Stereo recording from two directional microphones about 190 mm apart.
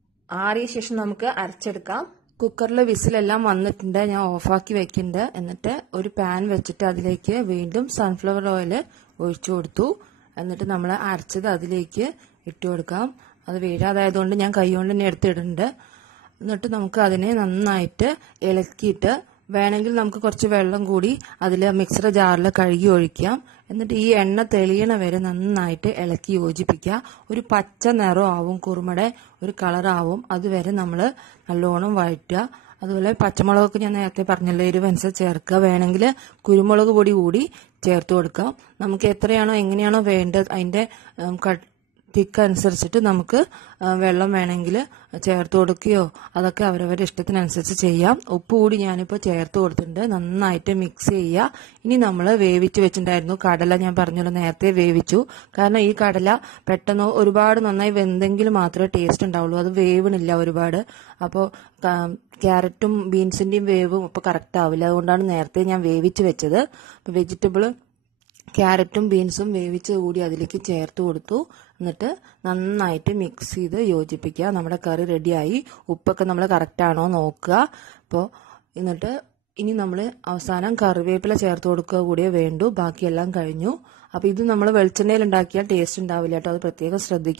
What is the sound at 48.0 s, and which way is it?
Speech, 55° right (ahead or behind).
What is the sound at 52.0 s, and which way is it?
Speech, 55° right (ahead or behind).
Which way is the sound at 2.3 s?
50° right (ahead or behind).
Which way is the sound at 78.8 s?
50° right (ahead or behind).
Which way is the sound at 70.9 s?
50° right (ahead or behind).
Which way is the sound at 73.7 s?
50° right (ahead or behind).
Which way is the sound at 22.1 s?
60° right (ahead or behind).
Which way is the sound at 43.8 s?
50° right (ahead or behind).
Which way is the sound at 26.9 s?
55° right (ahead or behind).